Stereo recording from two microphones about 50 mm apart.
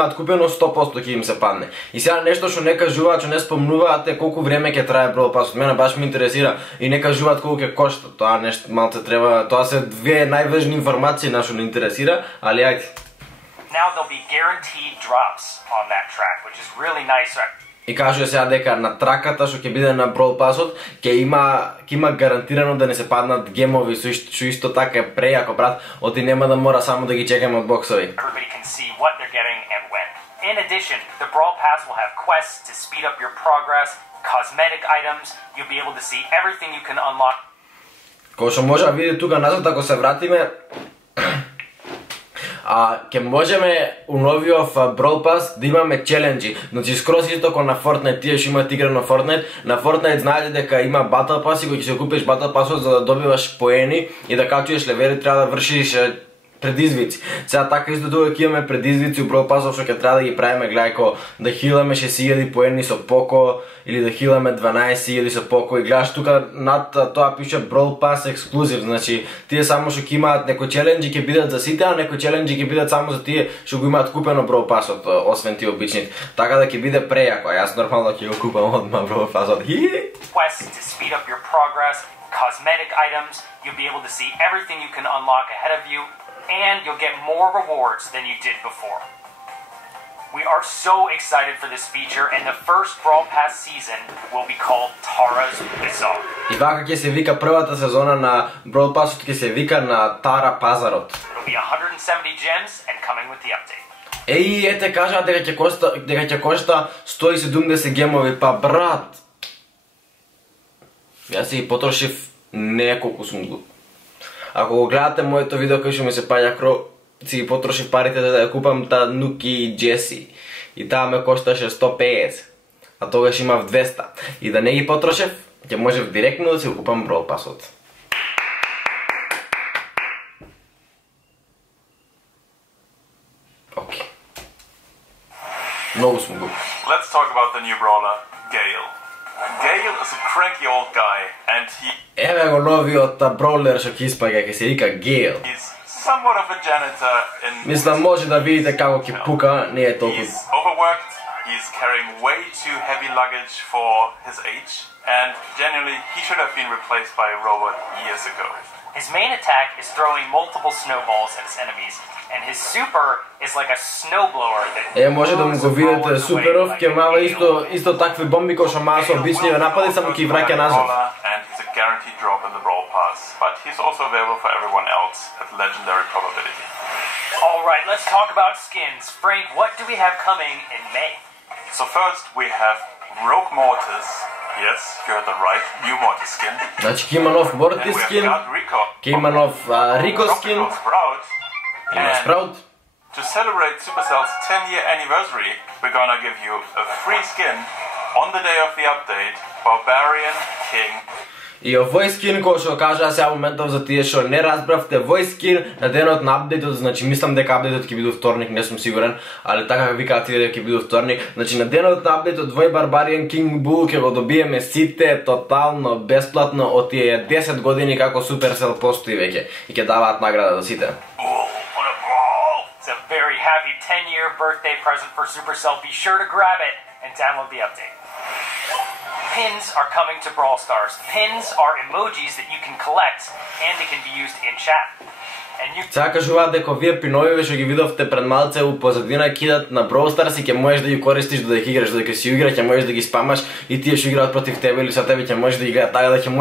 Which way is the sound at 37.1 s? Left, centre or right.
Centre.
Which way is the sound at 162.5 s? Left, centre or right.
Right.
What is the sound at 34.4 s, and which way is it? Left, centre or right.
A man's voice, right.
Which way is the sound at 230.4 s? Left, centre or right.
Right.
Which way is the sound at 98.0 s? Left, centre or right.
Centre.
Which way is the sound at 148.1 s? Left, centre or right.
Centre.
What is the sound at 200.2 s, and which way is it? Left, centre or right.
Speech, right.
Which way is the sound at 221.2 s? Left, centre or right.
Right.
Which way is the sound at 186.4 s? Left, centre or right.
Centre.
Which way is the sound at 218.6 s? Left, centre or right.
Centre.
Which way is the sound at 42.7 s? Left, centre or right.
Centre.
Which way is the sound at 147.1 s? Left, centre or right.
Right.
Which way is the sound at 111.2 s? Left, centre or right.
Centre.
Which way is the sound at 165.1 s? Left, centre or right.
Right.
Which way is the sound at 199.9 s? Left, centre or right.
Centre.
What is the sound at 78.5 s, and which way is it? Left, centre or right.
Speech, centre.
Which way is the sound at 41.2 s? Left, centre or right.
Right.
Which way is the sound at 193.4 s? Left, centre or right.
Right.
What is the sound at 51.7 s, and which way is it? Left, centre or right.
Speech, right.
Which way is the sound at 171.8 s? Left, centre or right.
Centre.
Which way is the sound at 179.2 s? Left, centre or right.
Right.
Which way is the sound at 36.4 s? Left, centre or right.
Right.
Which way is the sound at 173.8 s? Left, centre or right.
Centre.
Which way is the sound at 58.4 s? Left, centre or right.
Centre.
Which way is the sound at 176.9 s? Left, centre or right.
Right.